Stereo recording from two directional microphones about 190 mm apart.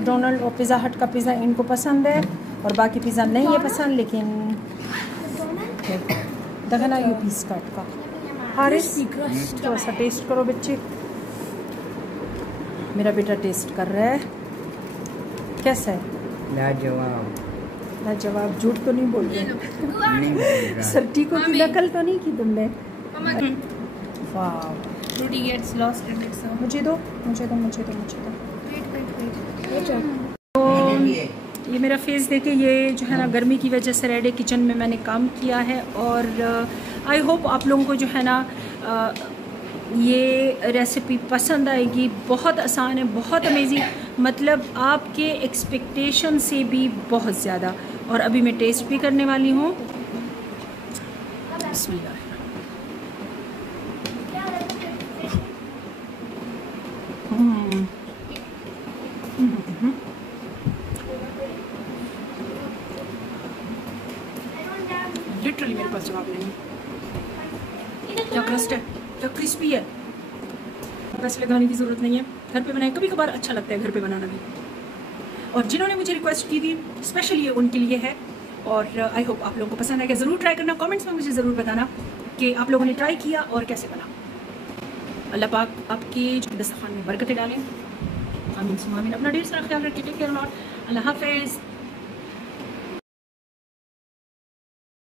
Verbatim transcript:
McDonald और pizza हट का पिज़्ज़ा इनको पसंद है और बाकी पिज़्ज़ा नहीं है पसंद, लेकिन देखना यू पीस कट का हारिस थोड़ा सा टेस्ट करो बच्चे। मेरा बेटा टेस्ट कर रहा है, कैसा है? लाजवाब। लाजवाब झूठ तो नहीं बोल रहे? सट्टी को की नकल तो नहीं की तुमने? वाह, गेट्स लॉस्ट इन इट। सो मुझे दो मुझे दो मुझे दो मुझे दो वेट वेट वेट। तो ये मेरा फेस देखे, ये जो है ना गर्मी की वजह से रेडे किचन में मैंने काम किया है और आई होप आप लोगों को जो है ना आ, ये रेसिपी पसंद आएगी। बहुत आसान है, बहुत अमेजिंग, मतलब आपके एक्सपेक्टेशन से भी बहुत ज़्यादा। और अभी मैं टेस्ट भी करने वाली हूँ। बिस्मिल्लाह। लिटरली मेरे पास जवाब नहीं। क्या क्रस्ट है, क्या क्रिस्पी है। बस लगाने की ज़रूरत नहीं है, घर पे बनाए। कभी कभार अच्छा लगता है घर पे बनाना भी। और जिन्होंने मुझे रिक्वेस्ट की थी स्पेशली उनके लिए है और आई होप आप लोगों को पसंद आएगा। ज़रूर ट्राई करना, कमेंट्स में मुझे ज़रूर बताना कि आप लोगों ने ट्राई किया और कैसे बना। अल्लाह पाक आपकी दस्तरखान में बरकतें डालें। आमीन सुम्मा आमीन। अपना ढेर सारा ख्याल रखिए। Take care. अल्लाह हाफ़िज़।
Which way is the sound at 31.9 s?
5° left (ahead or behind).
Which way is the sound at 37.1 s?
10° left (ahead or behind).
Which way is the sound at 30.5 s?
Centre (ahead or behind).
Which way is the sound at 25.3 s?
35° left (ahead or behind).